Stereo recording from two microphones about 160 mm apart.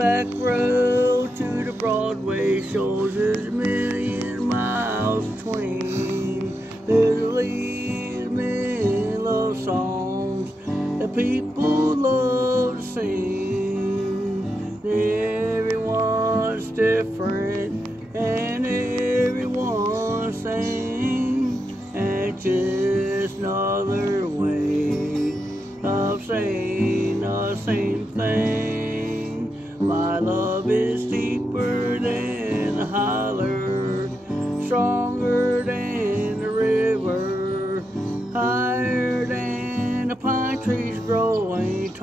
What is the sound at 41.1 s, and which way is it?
Music, 15° right (ahead or behind).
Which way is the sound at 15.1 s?
10° right (ahead or behind).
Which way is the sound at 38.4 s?
15° right (ahead or behind).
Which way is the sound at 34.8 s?
15° right (ahead or behind).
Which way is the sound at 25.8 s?
15° right (ahead or behind).